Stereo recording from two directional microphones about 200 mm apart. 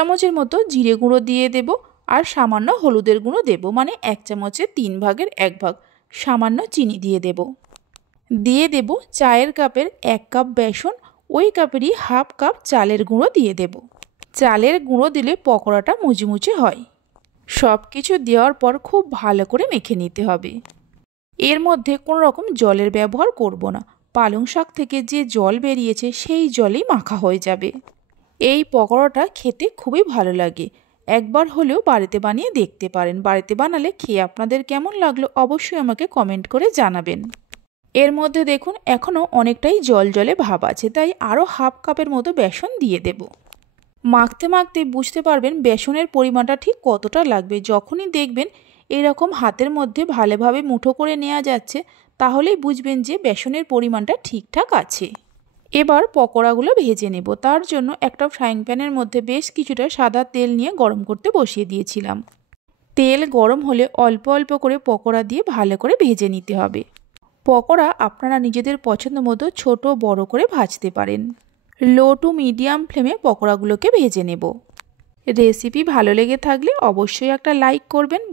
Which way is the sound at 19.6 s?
40° right (ahead or behind).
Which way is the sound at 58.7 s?
35° right (ahead or behind).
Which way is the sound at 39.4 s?
35° right (ahead or behind).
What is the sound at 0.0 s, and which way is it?
A woman's voice, 35° right (ahead or behind).